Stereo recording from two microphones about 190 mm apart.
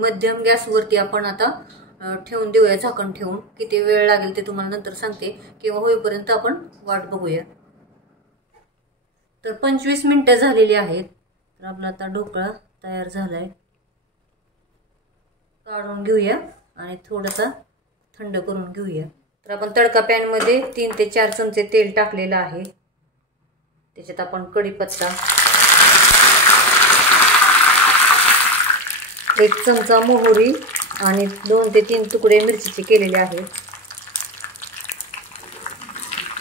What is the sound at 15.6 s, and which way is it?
A woman's voice, 60° right (ahead or behind).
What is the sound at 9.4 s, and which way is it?
A woman's voice, 60° right (ahead or behind).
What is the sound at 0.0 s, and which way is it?
A woman's voice, 60° right (ahead or behind).